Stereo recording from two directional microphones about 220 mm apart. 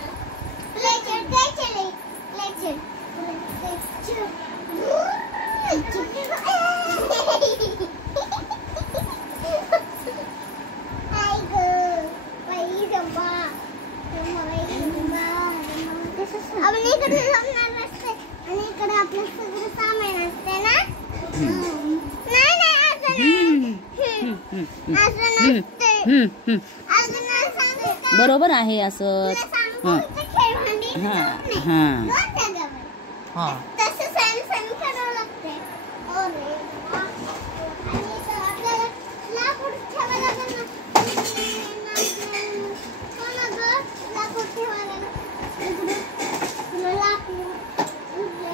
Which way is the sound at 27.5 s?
20° left (ahead or behind).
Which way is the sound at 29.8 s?
30° left (ahead or behind).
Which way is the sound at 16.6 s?
20° left (ahead or behind).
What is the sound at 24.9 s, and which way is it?
A child's voice, 35° left (ahead or behind).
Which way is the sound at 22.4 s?
25° left (ahead or behind).